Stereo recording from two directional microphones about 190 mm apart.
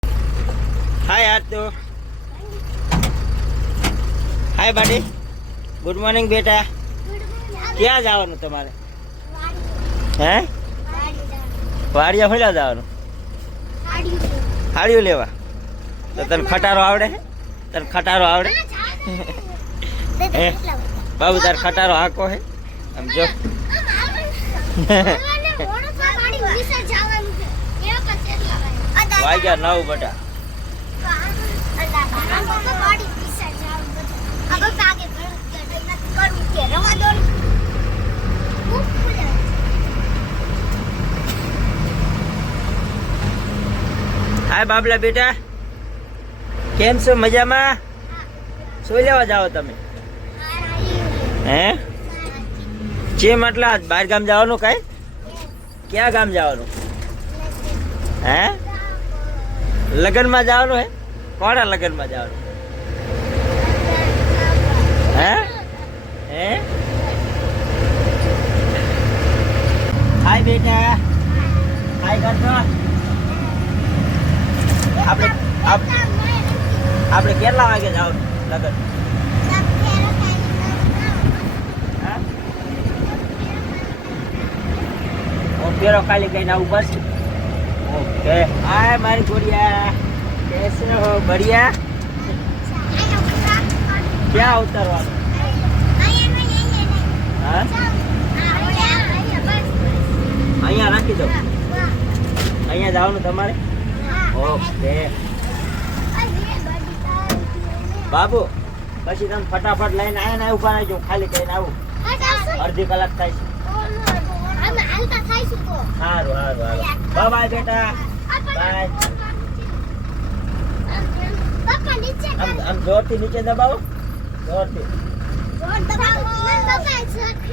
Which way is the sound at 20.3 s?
30° left (ahead or behind).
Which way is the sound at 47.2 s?
10° left (ahead or behind).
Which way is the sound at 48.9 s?
15° right (ahead or behind).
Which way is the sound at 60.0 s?
10° left (ahead or behind).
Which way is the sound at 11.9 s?
20° left (ahead or behind).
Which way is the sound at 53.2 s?
5° left (ahead or behind).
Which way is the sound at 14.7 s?
15° left (ahead or behind).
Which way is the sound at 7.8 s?
35° left (ahead or behind).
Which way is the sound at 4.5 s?
35° left (ahead or behind).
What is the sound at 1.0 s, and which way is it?
Speech, 30° left (ahead or behind).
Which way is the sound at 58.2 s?
15° left (ahead or behind).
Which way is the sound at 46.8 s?
10° right (ahead or behind).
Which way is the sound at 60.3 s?
20° left (ahead or behind).